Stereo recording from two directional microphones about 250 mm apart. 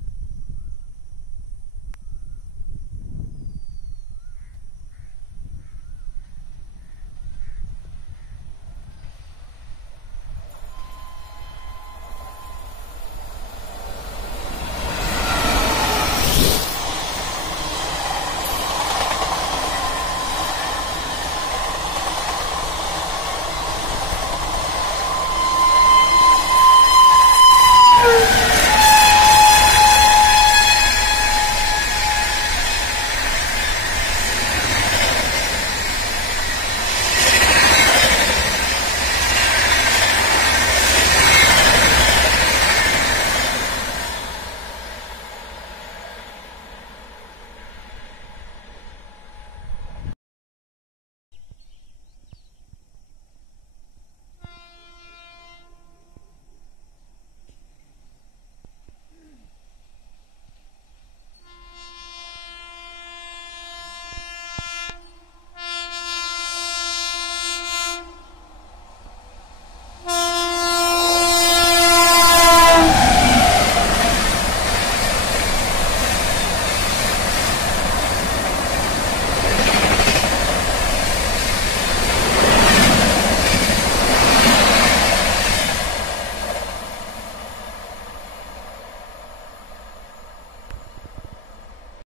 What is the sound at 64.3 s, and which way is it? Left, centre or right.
Train, centre.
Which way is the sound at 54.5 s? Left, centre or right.
Left.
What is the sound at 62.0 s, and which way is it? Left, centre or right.
Train, left.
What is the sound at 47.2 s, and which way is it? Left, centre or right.
Vehicle, centre.